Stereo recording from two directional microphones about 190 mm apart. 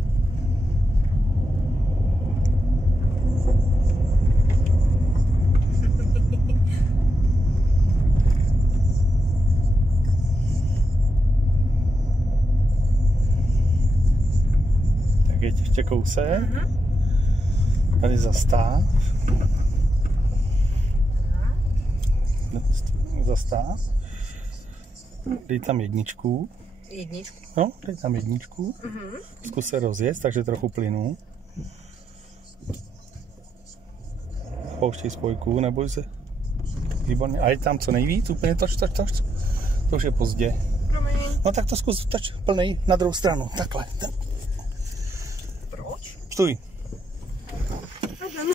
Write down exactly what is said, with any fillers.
Tak je ještě kousek. Mm-hmm. Tady zastav. Zastav. Dej tam jedničku. Jedničku? No, dej tam jedničku. Mm-hmm. Zkus se rozjet, takže trochu plynu. Pouštěj spojku, neboj se. Výborně. A je tam co nejvíc, úplně toč, toč, toč. To už je pozdě. No tak to zkus toč plnej na druhou stranu. Takhle. Proč? Stůj.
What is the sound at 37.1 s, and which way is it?
Speech, 45° right (ahead or behind).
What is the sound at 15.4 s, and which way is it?
Vehicle, 35° right (ahead or behind).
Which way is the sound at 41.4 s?
35° right (ahead or behind).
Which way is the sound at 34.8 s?
40° right (ahead or behind).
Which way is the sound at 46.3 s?
15° right (ahead or behind).